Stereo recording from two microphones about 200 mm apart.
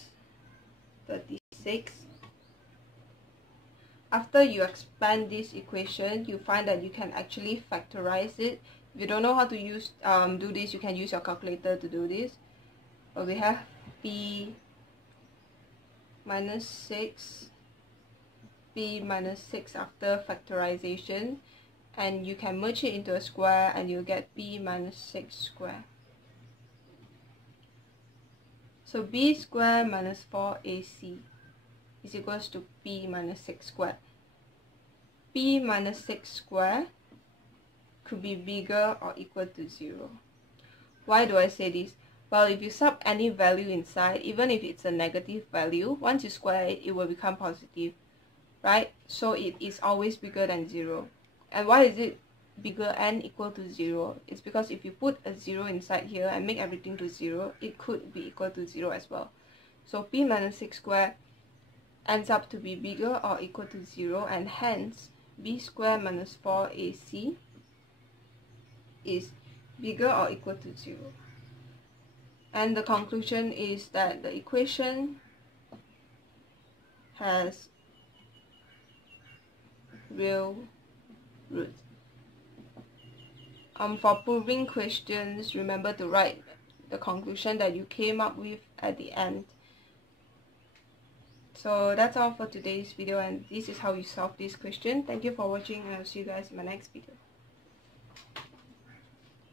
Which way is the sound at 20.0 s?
25° left (ahead or behind).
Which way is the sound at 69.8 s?
25° left (ahead or behind).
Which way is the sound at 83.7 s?
25° left (ahead or behind).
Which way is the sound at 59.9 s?
25° left (ahead or behind).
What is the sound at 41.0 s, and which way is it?
A woman's voice, 25° left (ahead or behind).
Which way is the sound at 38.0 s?
25° left (ahead or behind).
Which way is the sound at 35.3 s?
25° left (ahead or behind).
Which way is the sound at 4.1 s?
25° left (ahead or behind).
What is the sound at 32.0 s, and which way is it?
Speech, 25° left (ahead or behind).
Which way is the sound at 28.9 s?
25° left (ahead or behind).